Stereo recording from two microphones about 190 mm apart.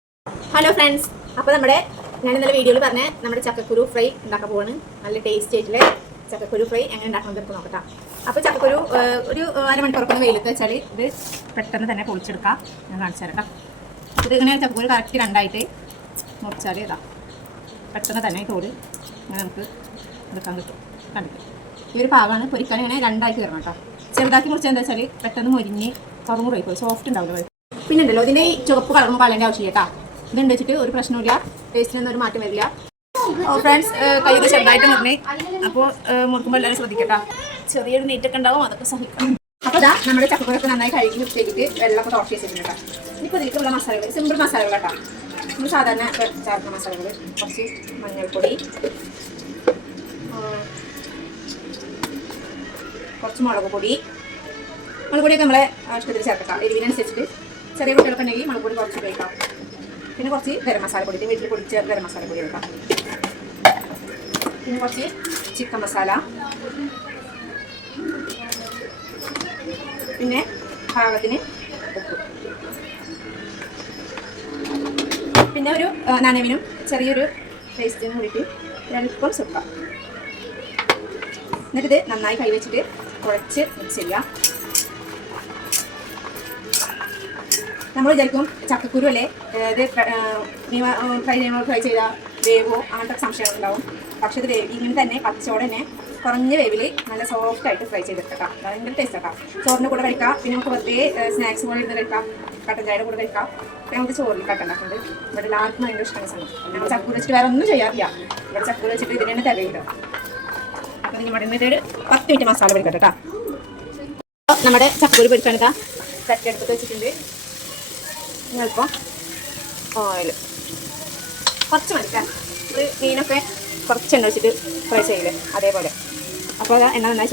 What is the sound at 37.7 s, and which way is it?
A woman's voice, 35° left (ahead or behind).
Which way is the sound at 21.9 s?
25° left (ahead or behind).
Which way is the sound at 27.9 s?
15° left (ahead or behind).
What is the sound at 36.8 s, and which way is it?
A woman's voice, 15° left (ahead or behind).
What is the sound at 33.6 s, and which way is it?
A woman's voice, 20° left (ahead or behind).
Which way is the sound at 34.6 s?
45° left (ahead or behind).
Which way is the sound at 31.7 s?
15° left (ahead or behind).